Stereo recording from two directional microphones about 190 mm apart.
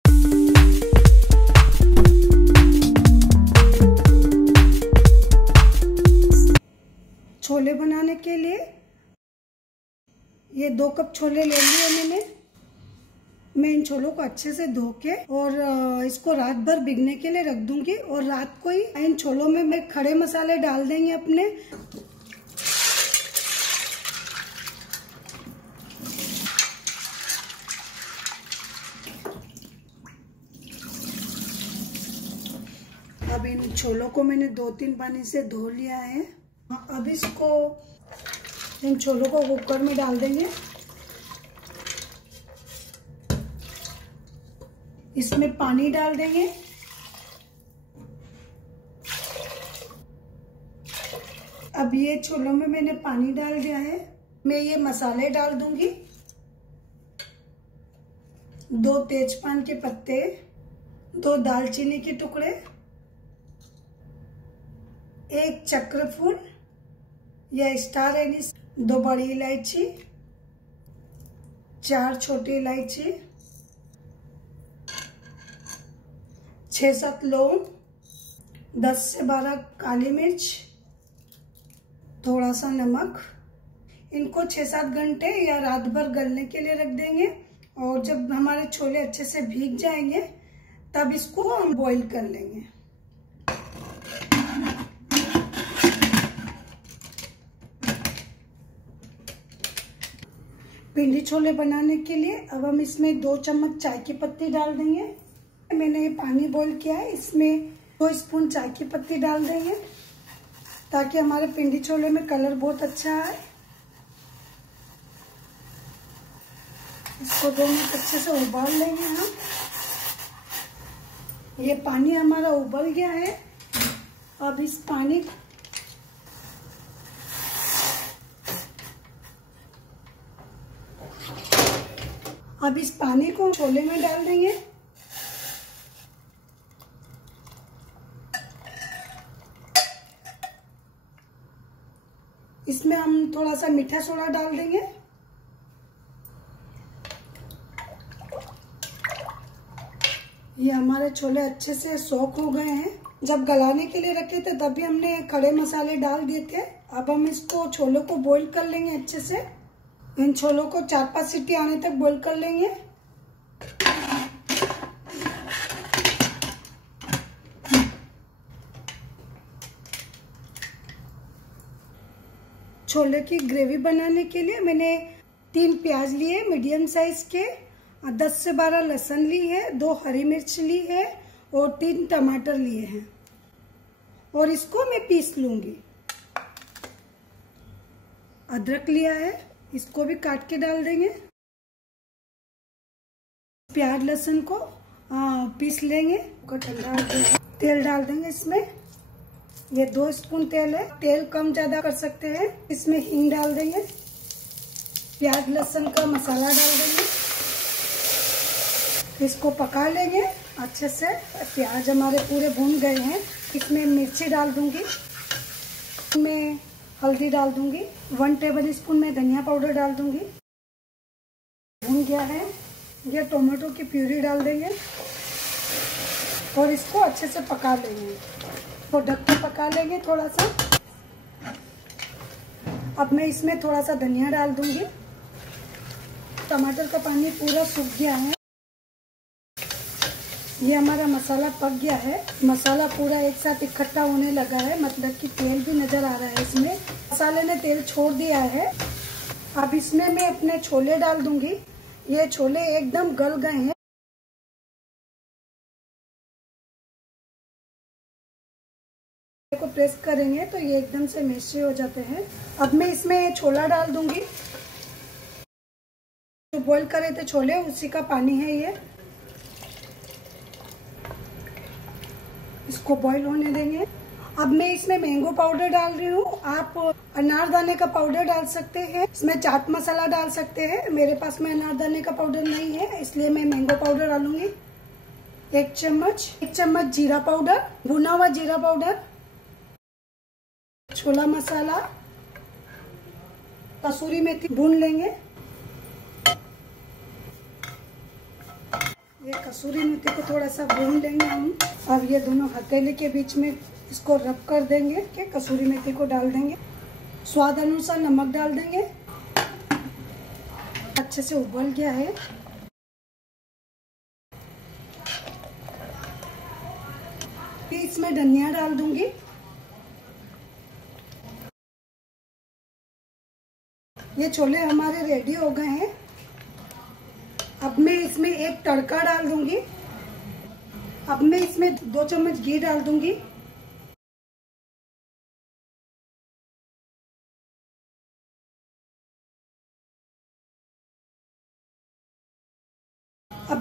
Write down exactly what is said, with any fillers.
छोले बनाने के लिए ये दो कप छोले ले लिए मैंने। मैं इन छोलों को अच्छे से धो के और इसको रात भर भिगने के लिए रख दूंगी और रात को ही इन छोलों में मैं खड़े मसाले डाल देंगे अपने। अब इन छोलों को मैंने दो तीन पानी से धो लिया है। अब इसको इन छोलों को कुकर में डाल देंगे। इसमें पानी डाल देंगे। अब ये छोलों में मैंने पानी डाल दिया है। मैं ये मसाले डाल दूंगी। दो तेजपान के पत्ते, दो दालचीनी के टुकड़े, एक चक्रफूल या स्टार एनिस, दो बड़ी इलायची, चार छोटी इलायची, छह सात लौंग, दस से बारह काली मिर्च, थोड़ा सा नमक। इनको छह सात घंटे या रात भर गलने के लिए रख देंगे और जब हमारे छोले अच्छे से भीग जाएंगे तब इसको हम बॉईल कर लेंगे। भिंडी छोले बनाने के लिए अब हम इसमें दो चम्मच चाय की पत्ती डाल देंगे। मैंने ये पानी बॉईल किया है, इसमें दो स्पून चाय की पत्ती डाल देंगे ताकि हमारे भिंडी छोले में कलर बहुत अच्छा आए। इसको दो मिनट अच्छे से उबाल लेंगे हम। ये पानी हमारा उबल गया है। अब इस पानी अब इस पानी को छोले में डाल देंगे। इसमें हम थोड़ा सा मीठा सोडा डाल देंगे। ये हमारे छोले अच्छे से सोख हो गए हैं। जब गलाने के लिए रखे थे तभी हमने खड़े मसाले डाल दिए थे। अब हम इसको छोलों को बॉईल कर लेंगे अच्छे से। इन छोलों को चार पांच सीटी आने तक बॉईल कर लेंगे। छोले की ग्रेवी बनाने के लिए मैंने तीन प्याज लिए मीडियम साइज के, दस से बारह लहसुन ली है, दो हरी मिर्च ली है और तीन टमाटर लिए हैं और इसको मैं पीस लूंगी। अदरक लिया है, इसको भी काट के डाल देंगे। प्याज लहसुन को आ, पीस लेंगे। ठंडा हो गया, तेल डाल देंगे इसमें। ये दो स्पून तेल है, तेल कम ज्यादा कर सकते हैं। इसमें हींग डाल देंगे, प्याज लहसुन का मसाला डाल देंगे, इसको पका लेंगे अच्छे से। प्याज हमारे पूरे भून गए हैं। इसमें मिर्ची डाल दूंगी, मैं हल्दी डाल दूंगी, वन टेबल स्पून में धनिया पाउडर डाल दूंगी। भून गया है, ये टोमेटो की प्यूरी डाल देंगे और इसको अच्छे से पका लेंगे। तो ढक के पका लेंगे थोड़ा सा। अब मैं इसमें थोड़ा सा धनिया डाल दूंगी। टमाटर का पानी पूरा सूख गया है। ये हमारा मसाला पक गया है। मसाला पूरा एक साथ इकट्ठा होने लगा है, मतलब कि तेल भी नजर आ रहा है इसमें। मसाले ने तेल छोड़ दिया है। अब इसमें मैं अपने छोले डाल दूंगी। ये छोले एकदम गल गए हैं। को प्रेस करेंगे तो ये एकदम से मैशे हो जाते हैं। अब मैं इसमें छोला डाल दूंगी। जो बॉईल करे थे छोले, उसी का पानी है ये। इसको बॉईल होने देंगे। अब मैं इसमें मैंगो पाउडर डाल रही हूँ। आप अनारदाने का पाउडर डाल सकते हैं, इसमें चाट मसाला डाल सकते हैं। मेरे पास में अनारदाने का पाउडर नहीं है, इसलिए मैं मैंगो पाउडर डालूंगी। एक चम्मच एक चम्मच जीरा पाउडर, भुना हुआ जीरा पाउडर, छोला मसाला, कसूरी मेथी भून लेंगे। ये कसूरी मेथी को थोड़ा सा भून लेंगे हम। अब ये दोनों हथेली के बीच में इसको रब कर देंगे कि कसूरी मेथी को डाल देंगे। स्वाद अनुसार नमक डाल देंगे। अच्छे से उबल गया है। इसमें धनिया डाल दूंगी। ये छोले हमारे रेडी हो गए हैं। अब मैं इसमें एक तड़का डाल दूंगी। अब मैं इसमें दो चम्मच घी डाल दूंगी। अब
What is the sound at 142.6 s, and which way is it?
A woman's voice, 30° left (ahead or behind).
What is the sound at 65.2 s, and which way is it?
A woman's voice, 45° left (ahead or behind).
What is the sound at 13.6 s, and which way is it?
A woman's voice, 35° left (ahead or behind).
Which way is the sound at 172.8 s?
35° left (ahead or behind).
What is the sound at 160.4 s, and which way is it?
A woman's voice, 25° left (ahead or behind).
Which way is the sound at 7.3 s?
35° left (ahead or behind).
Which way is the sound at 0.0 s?
Centre (ahead or behind).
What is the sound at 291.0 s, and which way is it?
A woman's voice, 20° left (ahead or behind).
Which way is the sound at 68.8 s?
45° left (ahead or behind).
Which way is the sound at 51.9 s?
40° left (ahead or behind).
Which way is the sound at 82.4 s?
45° left (ahead or behind).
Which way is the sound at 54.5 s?
50° left (ahead or behind).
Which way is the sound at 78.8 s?
40° left (ahead or behind).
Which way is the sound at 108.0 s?
15° left (ahead or behind).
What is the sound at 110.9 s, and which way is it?
A woman's voice, 15° left (ahead or behind).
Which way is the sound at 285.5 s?
25° left (ahead or behind).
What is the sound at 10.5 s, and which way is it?
A woman's voice, 35° left (ahead or behind).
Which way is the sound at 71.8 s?
45° left (ahead or behind).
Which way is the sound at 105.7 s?
15° left (ahead or behind).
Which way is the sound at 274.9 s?
20° left (ahead or behind).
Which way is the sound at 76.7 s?
40° left (ahead or behind).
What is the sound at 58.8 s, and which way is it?
A woman's voice, 45° left (ahead or behind).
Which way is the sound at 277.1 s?
20° left (ahead or behind).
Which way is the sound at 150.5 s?
25° left (ahead or behind).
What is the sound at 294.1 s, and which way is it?
A woman's voice, centre (ahead or behind).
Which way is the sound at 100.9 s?
15° left (ahead or behind).